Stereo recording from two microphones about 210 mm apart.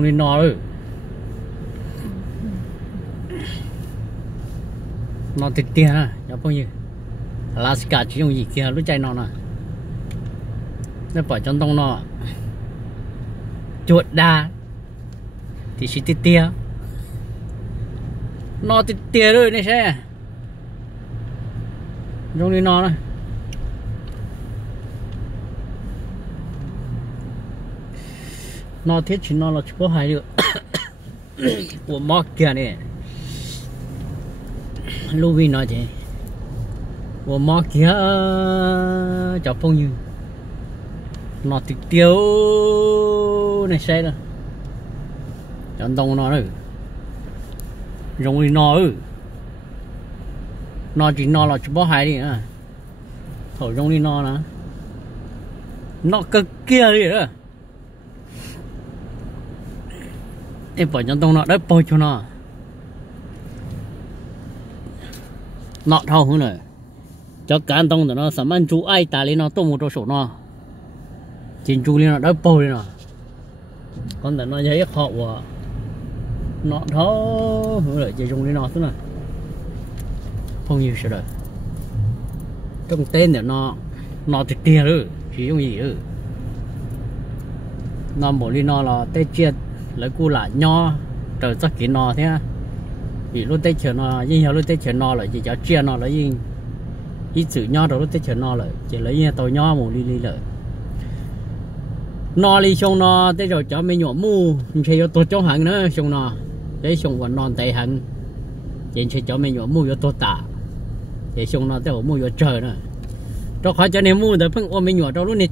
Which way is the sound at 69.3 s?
5° right (ahead or behind).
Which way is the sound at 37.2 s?
15° left (ahead or behind).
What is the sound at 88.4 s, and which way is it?
Speech, 15° left (ahead or behind).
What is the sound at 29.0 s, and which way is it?
Speech, 15° left (ahead or behind).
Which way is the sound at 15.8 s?
5° left (ahead or behind).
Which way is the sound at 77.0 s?
20° left (ahead or behind).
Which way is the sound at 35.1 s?
10° left (ahead or behind).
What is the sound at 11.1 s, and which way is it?
Speech, 10° left (ahead or behind).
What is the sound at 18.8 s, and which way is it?
Speech, 5° left (ahead or behind).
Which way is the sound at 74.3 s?
20° left (ahead or behind).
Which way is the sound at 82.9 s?
15° left (ahead or behind).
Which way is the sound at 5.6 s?
10° left (ahead or behind).